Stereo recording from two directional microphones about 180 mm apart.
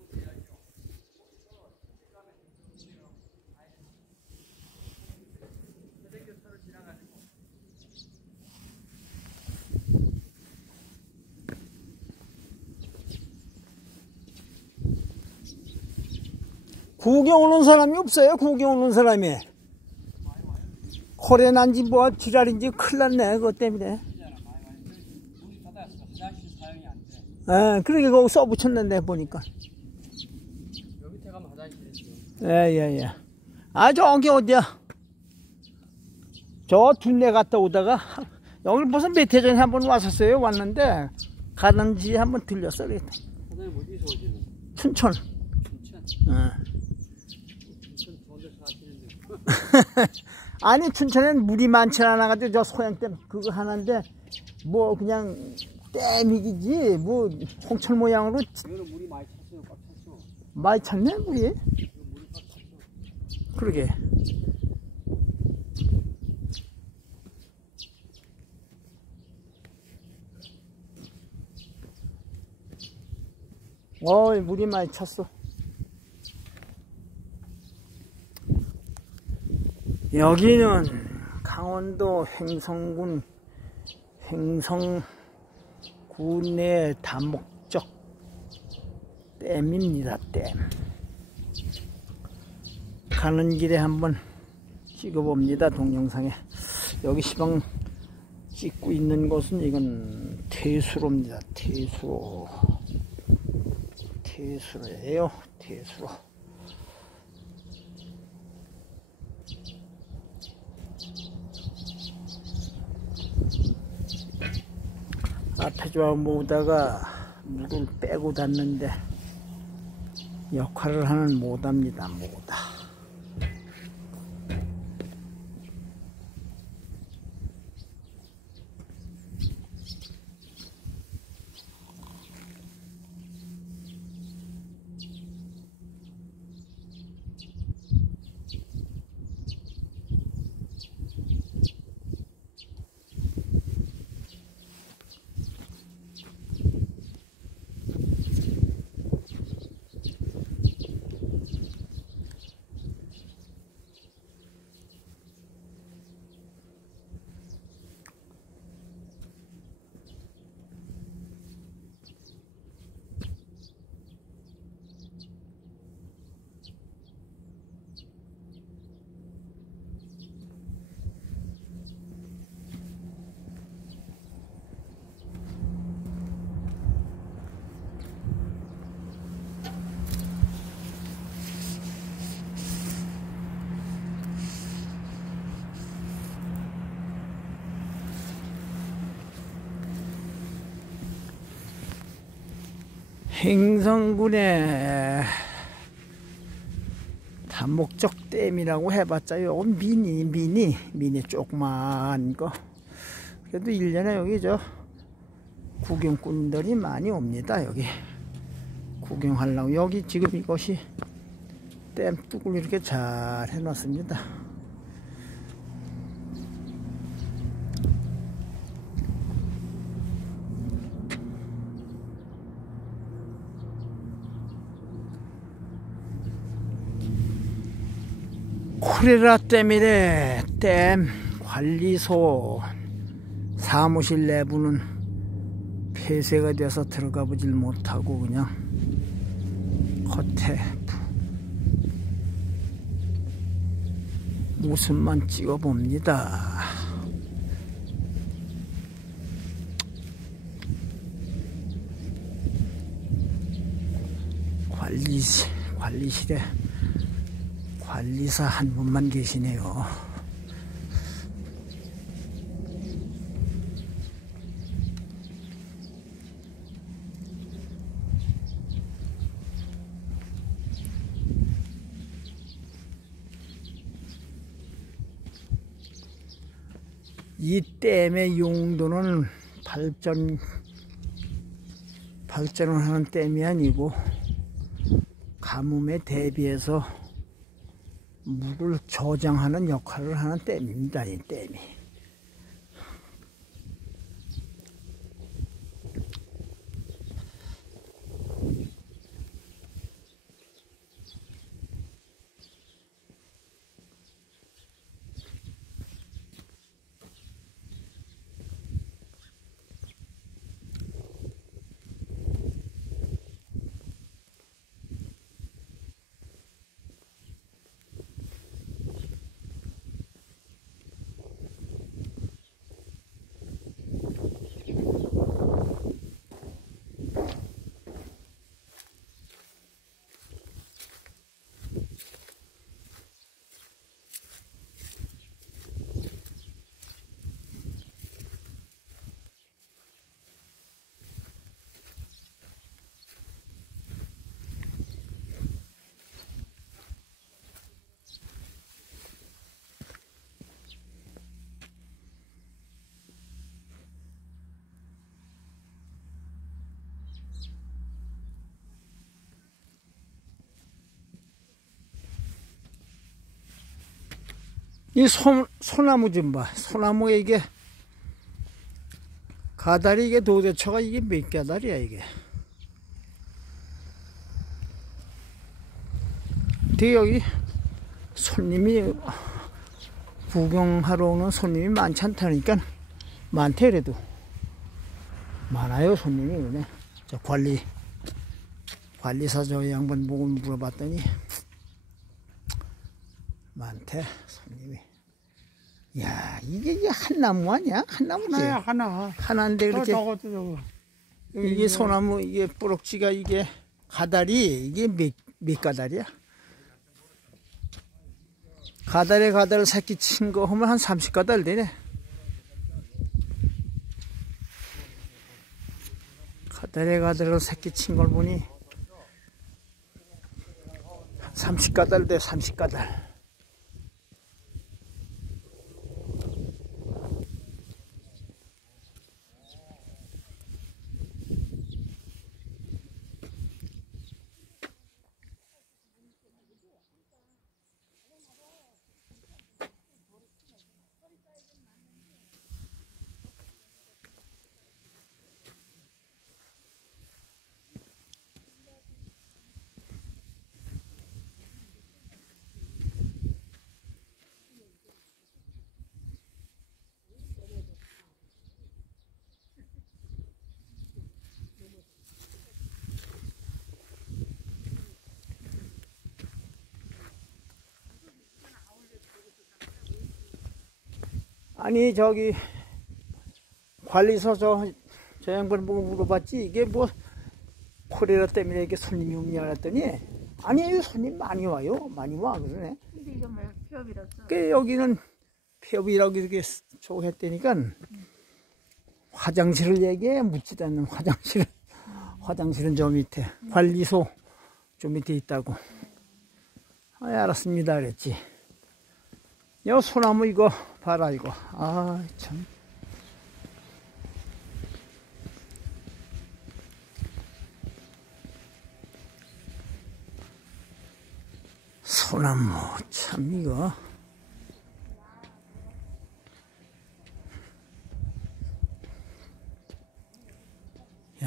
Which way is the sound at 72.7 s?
90° right.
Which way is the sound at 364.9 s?
5° right (ahead or behind).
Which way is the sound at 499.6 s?
20° right (ahead or behind).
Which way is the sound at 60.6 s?
15° right (ahead or behind).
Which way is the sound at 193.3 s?
Centre (ahead or behind).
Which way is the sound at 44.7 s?
10° right (ahead or behind).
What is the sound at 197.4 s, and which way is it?
Speech, 5° right (ahead or behind).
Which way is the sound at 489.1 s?
15° right (ahead or behind).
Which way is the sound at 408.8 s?
15° right (ahead or behind).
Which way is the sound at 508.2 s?
75° right (ahead or behind).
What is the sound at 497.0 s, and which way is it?
Speech, 15° right (ahead or behind).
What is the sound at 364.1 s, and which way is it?
Power windows, 85° right.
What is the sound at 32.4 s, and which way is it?
Speech, 5° left (ahead or behind).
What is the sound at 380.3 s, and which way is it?
Speech, 10° right (ahead or behind).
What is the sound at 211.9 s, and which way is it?
Speech, 15° right (ahead or behind).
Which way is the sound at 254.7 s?
10° right (ahead or behind).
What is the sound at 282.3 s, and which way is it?
Speech, 15° right (ahead or behind).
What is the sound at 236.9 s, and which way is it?
Speech, 15° right (ahead or behind).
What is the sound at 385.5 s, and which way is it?
Speech, 5° right (ahead or behind).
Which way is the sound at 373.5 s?
15° right (ahead or behind).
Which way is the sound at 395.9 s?
20° right (ahead or behind).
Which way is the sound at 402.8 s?
30° right (ahead or behind).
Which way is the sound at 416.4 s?
15° right (ahead or behind).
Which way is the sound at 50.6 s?
20° right (ahead or behind).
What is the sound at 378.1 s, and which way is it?
Speech, 5° right (ahead or behind).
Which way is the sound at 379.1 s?
10° right (ahead or behind).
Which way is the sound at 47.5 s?
10° left (ahead or behind).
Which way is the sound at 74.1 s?
15° right (ahead or behind).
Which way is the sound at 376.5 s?
5° right (ahead or behind).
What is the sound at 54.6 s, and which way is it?
Speech, 20° right (ahead or behind).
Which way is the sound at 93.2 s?
5° right (ahead or behind).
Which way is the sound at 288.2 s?
15° right (ahead or behind).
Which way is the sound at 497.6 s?
10° right (ahead or behind).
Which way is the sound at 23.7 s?
15° left (ahead or behind).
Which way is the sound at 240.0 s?
10° right (ahead or behind).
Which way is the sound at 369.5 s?
20° right (ahead or behind).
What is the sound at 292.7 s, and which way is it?
Wheeze, 5° right (ahead or behind).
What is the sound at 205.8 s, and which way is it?
Speech, 10° right (ahead or behind).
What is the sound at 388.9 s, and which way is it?
Speech, 20° right (ahead or behind).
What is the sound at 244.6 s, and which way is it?
Speech, 10° right (ahead or behind).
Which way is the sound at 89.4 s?
10° right (ahead or behind).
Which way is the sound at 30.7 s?
Centre (ahead or behind).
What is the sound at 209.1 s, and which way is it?
Speech, 5° right (ahead or behind).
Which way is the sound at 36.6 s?
Centre (ahead or behind).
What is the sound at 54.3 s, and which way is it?
Bird, centre (ahead or behind).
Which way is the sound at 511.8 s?
15° right (ahead or behind).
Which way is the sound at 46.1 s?
5° right (ahead or behind).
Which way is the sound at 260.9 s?
20° right (ahead or behind).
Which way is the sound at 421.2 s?
15° right (ahead or behind).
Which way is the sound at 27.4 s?
15° left (ahead or behind).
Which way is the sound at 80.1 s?
10° right (ahead or behind).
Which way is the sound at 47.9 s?
10° right (ahead or behind).